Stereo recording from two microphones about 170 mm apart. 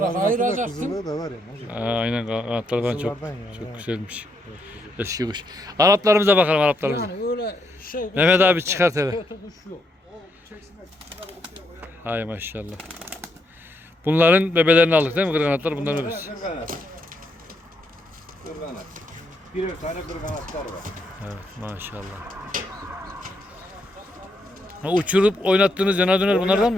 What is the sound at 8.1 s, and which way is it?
A man's voice, 10° right (ahead or behind).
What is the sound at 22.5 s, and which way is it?
Bird, 55° right (ahead or behind).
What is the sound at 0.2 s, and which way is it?
Speech, 50° right (ahead or behind).